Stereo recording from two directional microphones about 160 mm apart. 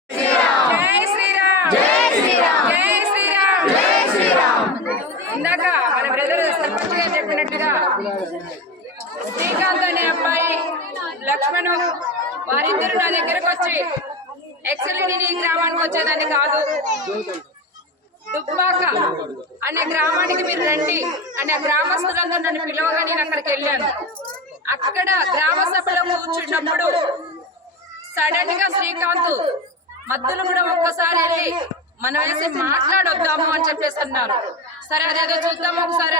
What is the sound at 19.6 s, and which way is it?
A woman's voice, 20° right (ahead or behind).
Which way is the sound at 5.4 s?
10° right (ahead or behind).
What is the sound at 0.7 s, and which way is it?
Crowd, 15° right (ahead or behind).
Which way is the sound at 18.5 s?
15° right (ahead or behind).